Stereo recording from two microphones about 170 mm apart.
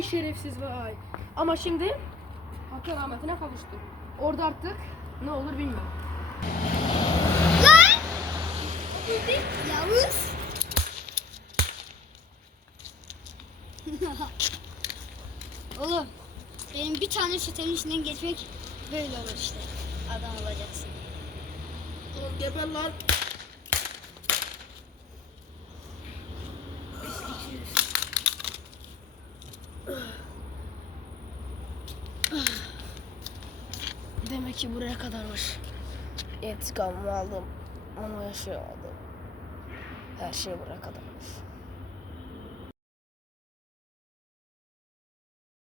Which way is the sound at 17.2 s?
50° right (ahead or behind).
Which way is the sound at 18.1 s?
40° right (ahead or behind).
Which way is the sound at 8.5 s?
45° right (ahead or behind).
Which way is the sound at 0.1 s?
15° right (ahead or behind).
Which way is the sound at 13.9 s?
55° right (ahead or behind).